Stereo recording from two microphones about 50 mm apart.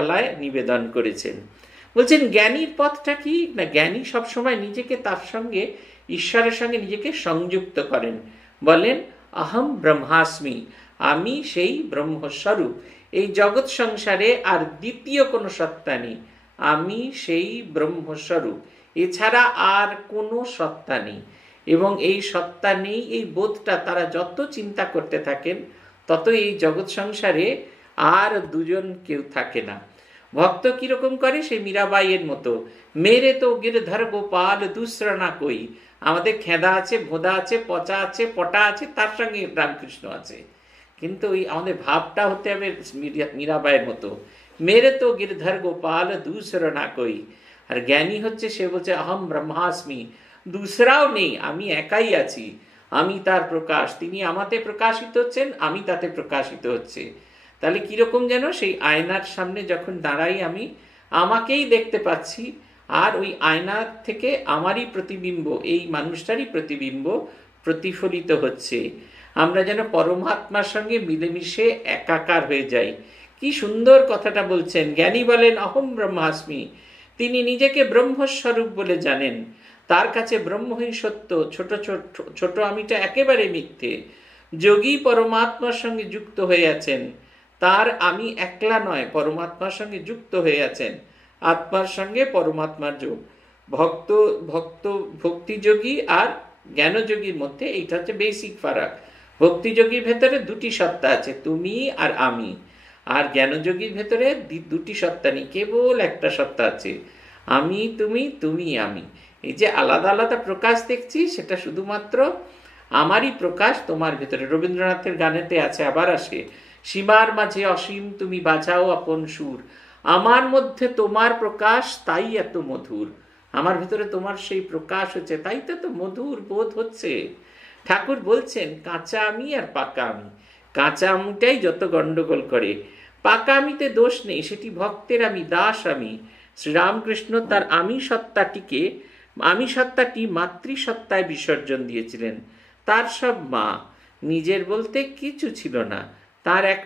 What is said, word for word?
তলায় নিবেদন করেছেন। বলছেন জ্ঞানীর পথটা কি না, জ্ঞানী সবসময় নিজেকে তার সঙ্গে ঈশ্বরের সঙ্গে নিজেকে সংযুক্ত করেন। বলেন অহম ব্রহ্মাস্মি, আমি সেই ব্রহ্মস্বরূপ, এই জগৎ সংসারে আর দ্বিতীয় কোনো সত্তা নেই, আমি সেই ব্রহ্মস্বরূপ, এছাড়া আর কোনো সত্তা নেই। এবং এই সত্তা নেই এই বোধটা তারা যত চিন্তা করতে থাকেন তত এই জগৎ সংসারে আর দুজন কেউ থাকে না। ভক্ত কিরকম করে, সে মীরাবাইয়ের মতো, মেরে তো গিরধর গোপাল দুসরা না কই, আমাদের খেদা আছে, ভোদা আছে, পচা আছে, পটা আছে, তার সঙ্গে রামকৃষ্ণ আছে। কিন্তু ওই আমাদের ভাবটা হতে হবে মীরাবাইয়ের মতো, মেরে তো গিরধর গোপাল দুসরা না কই। আর জ্ঞানী হচ্ছে সে বলছে অহম ব্রহ্মাস্মি, দুসরাও নেই, আমি একাই আছি, আমি তার প্রকাশ, তিনি আমাতে প্রকাশিত হচ্ছেন, আমি তাতে প্রকাশিত হচ্ছে। তাহলে কিরকম যেন সেই আয়নার সামনে যখন দাঁড়াই আমি আমাকেই দেখতে পাচ্ছি, আর ওই আয়নার থেকে আমারই প্রতিবিম্ব, এই মানুষটারই প্রতিবিম্ব প্রতিফলিত হচ্ছে। আমরা যেন পরমাত্মার সঙ্গে মিলেমিশে একাকার হয়ে যাই। কি সুন্দর কথাটা বলছেন জ্ঞানী, বলেন অহম ব্রহ্মাস্মি, তিনি নিজেকে ব্রহ্মস্বরূপ বলে জানেন, তার কাছে ব্রহ্মই সত্য, ছোট ছোট ছোট আমিটা একেবারে মিথ্যে। যোগী পরমাত্মার সঙ্গে যুক্ত হয়ে আছেন, তার আমি একলা নয়, পরমাত্মার সঙ্গে যুক্ত হয়ে আছেন, আত্মার সঙ্গে পরমাত্মার যোগ। ভক্ত ভক্ত ভক্তিযোগী আর জ্ঞানযোগীর মধ্যে এইটা হচ্ছে বেসিক ফারাক। ভক্তিযোগীর ভেতরে দুটি সত্তা আছে, তুমি আর আমি, আর জ্ঞানযোগীর ভেতরে দুটি সত্তা নেই, কেবল একটা সত্তা আছে, আমি তুমি, তুমি আমি। এই যে আলাদা আলাদা প্রকাশ দেখছি সেটা শুধুমাত্র আমারই প্রকাশ তোমার ভেতরে। রবীন্দ্রনাথের গানেতে আছে, আবার আসে, সীমার মাঝে অসীম তুমি বাজাও আপন সুর, আমার মধ্যে তোমার প্রকাশ তাই এত মধুর। আমার ভিতরে তোমার সেই প্রকাশ হচ্ছে, তাই তো এত মধুর বোধ হচ্ছে। ঠাকুর বলছেন কাঁচা আমি আর পাকা আমি, কাঁচা আমিটাই যত গন্ডগোল করে, পাকা আমিতে দোষ নেই, সেটি ভক্তের আমি, দাস আমি। শ্রীরামকৃষ্ণ তার আমি সত্তাটিকে, আমি সত্তাটি মাতৃসত্তায় বিসর্জন দিয়েছিলেন। তার সব মা, নিজের বলতে কিছু ছিল না, তার এক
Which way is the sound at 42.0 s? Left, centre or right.
Centre.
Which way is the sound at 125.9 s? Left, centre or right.
Centre.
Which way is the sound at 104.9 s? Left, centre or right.
Centre.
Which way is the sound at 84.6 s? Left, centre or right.
Centre.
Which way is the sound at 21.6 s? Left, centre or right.
Centre.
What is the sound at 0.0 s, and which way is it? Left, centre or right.
Speech, centre.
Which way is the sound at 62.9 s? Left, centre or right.
Centre.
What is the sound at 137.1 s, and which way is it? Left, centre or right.
Speech, right.